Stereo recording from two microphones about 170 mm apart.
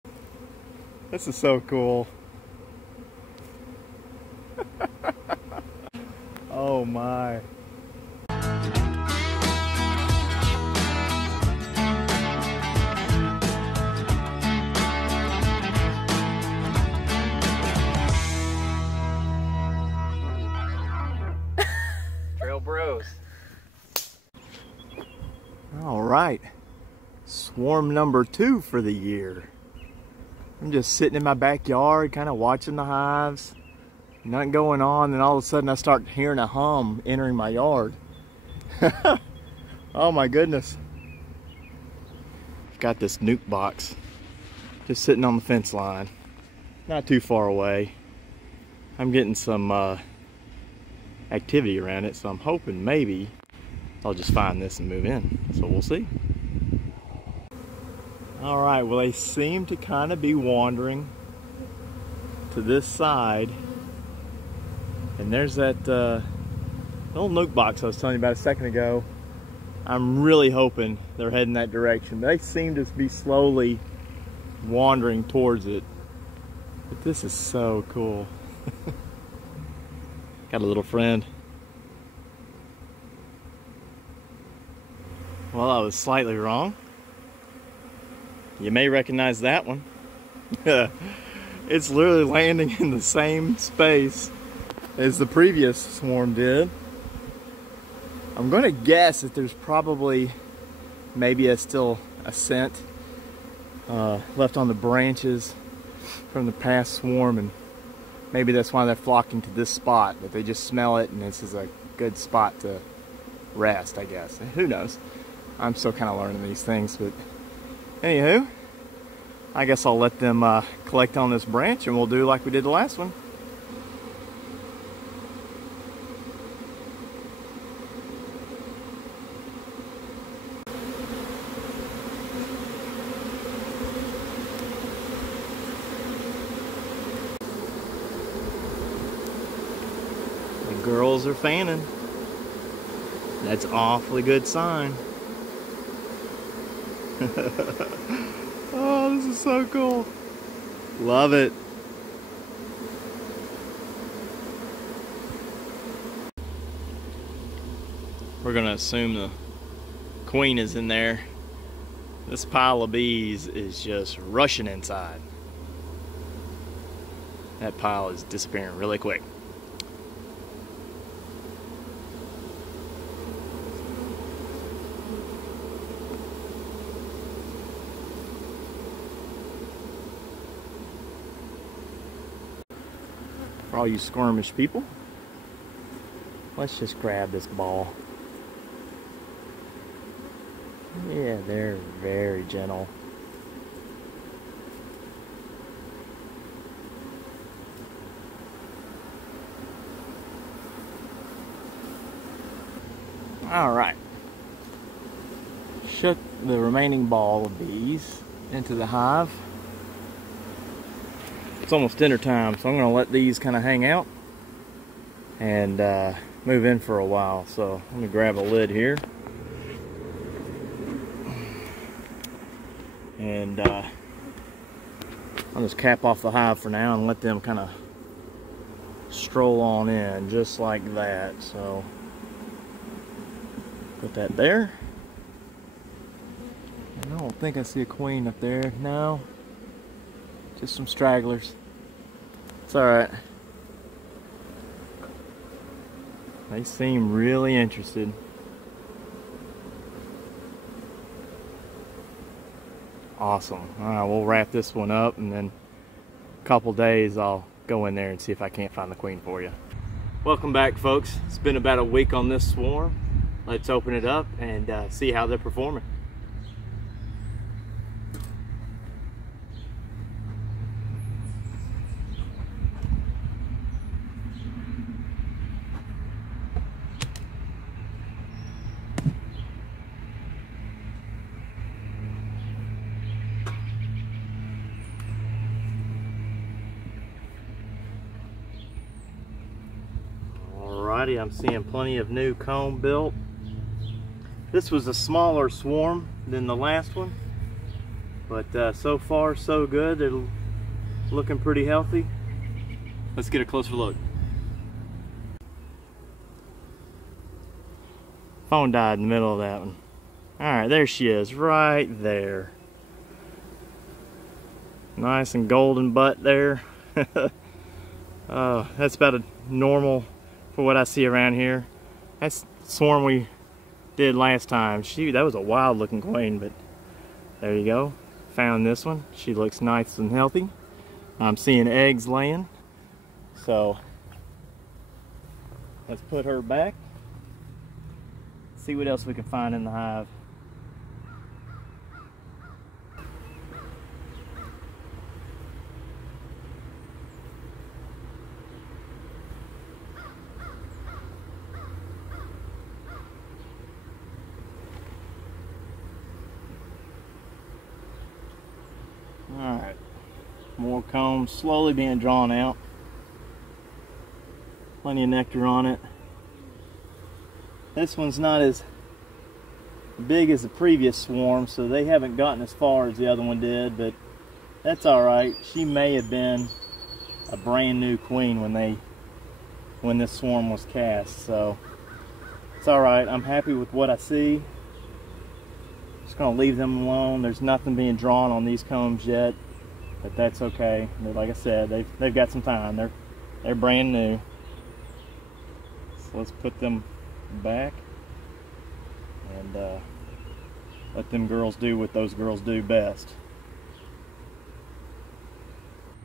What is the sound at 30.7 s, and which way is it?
Speech, 20° right (ahead or behind).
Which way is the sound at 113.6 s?
15° right (ahead or behind).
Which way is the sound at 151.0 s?
Centre (ahead or behind).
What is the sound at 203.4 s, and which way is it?
Speech, 15° right (ahead or behind).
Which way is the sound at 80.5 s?
Centre (ahead or behind).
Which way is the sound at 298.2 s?
Centre (ahead or behind).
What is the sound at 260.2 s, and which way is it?
Speech, centre (ahead or behind).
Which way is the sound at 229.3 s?
25° right (ahead or behind).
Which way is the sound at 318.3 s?
Centre (ahead or behind).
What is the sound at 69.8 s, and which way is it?
Speech, 30° right (ahead or behind).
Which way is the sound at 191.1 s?
20° right (ahead or behind).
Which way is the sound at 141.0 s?
Centre (ahead or behind).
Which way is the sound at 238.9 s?
25° right (ahead or behind).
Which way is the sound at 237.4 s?
20° right (ahead or behind).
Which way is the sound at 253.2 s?
15° right (ahead or behind).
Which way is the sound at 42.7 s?
5° right (ahead or behind).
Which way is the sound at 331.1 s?
30° right (ahead or behind).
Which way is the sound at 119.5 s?
20° right (ahead or behind).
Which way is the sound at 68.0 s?
20° right (ahead or behind).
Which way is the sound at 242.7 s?
20° right (ahead or behind).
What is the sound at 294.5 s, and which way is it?
Speech, centre (ahead or behind).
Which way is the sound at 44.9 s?
15° right (ahead or behind).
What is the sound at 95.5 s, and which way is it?
Speech, 20° right (ahead or behind).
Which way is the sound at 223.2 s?
10° left (ahead or behind).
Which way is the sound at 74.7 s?
35° right (ahead or behind).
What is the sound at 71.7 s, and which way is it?
Speech, 15° right (ahead or behind).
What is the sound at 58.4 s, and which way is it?
Speech, 40° right (ahead or behind).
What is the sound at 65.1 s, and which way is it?
Speech, 30° right (ahead or behind).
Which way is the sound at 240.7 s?
20° right (ahead or behind).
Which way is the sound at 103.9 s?
25° right (ahead or behind).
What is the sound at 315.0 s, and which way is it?
Speech, centre (ahead or behind).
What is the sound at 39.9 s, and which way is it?
Speech, 20° right (ahead or behind).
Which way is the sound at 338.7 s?
15° right (ahead or behind).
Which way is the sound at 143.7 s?
5° right (ahead or behind).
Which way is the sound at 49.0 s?
5° right (ahead or behind).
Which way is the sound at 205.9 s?
25° right (ahead or behind).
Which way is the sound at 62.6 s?
30° right (ahead or behind).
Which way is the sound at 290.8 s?
Centre (ahead or behind).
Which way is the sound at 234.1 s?
25° right (ahead or behind).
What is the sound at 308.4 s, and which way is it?
Speech, centre (ahead or behind).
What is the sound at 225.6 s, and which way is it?
Speech, 20° right (ahead or behind).